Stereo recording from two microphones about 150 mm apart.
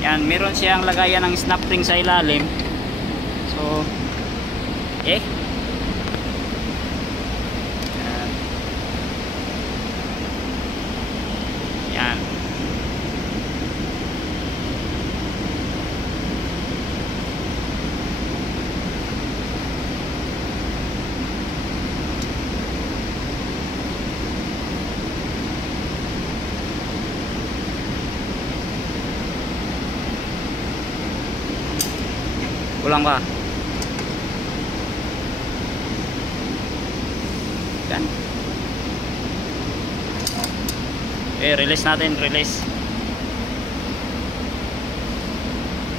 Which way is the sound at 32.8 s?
15° right (ahead or behind).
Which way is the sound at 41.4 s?
10° right (ahead or behind).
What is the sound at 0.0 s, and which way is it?
Speech, 10° right (ahead or behind).